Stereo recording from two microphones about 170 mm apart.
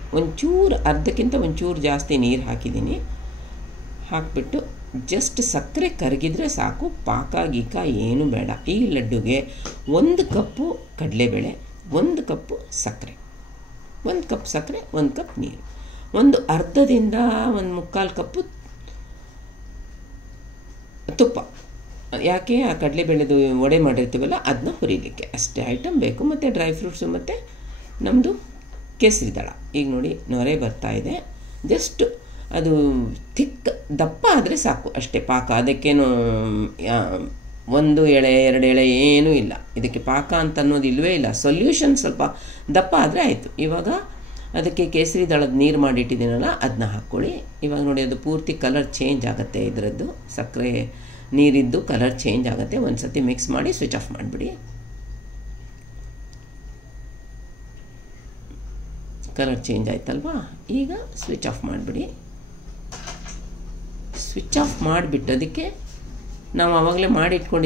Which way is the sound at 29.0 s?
40° right (ahead or behind).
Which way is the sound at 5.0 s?
40° right (ahead or behind).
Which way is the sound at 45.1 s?
45° right (ahead or behind).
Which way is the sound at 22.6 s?
45° right (ahead or behind).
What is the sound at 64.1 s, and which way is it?
Speech, 45° right (ahead or behind).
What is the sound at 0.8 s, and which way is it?
A woman's voice, 40° right (ahead or behind).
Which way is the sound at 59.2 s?
45° right (ahead or behind).